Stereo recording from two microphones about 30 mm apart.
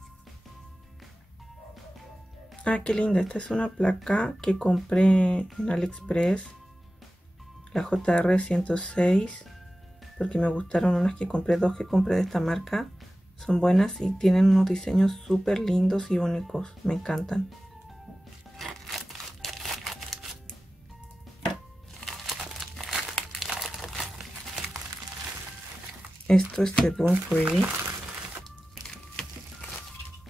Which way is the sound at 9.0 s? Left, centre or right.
Left.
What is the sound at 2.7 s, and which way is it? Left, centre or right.
Speech, left.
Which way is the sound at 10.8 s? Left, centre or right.
Centre.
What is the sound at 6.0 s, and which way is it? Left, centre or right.
Speech, left.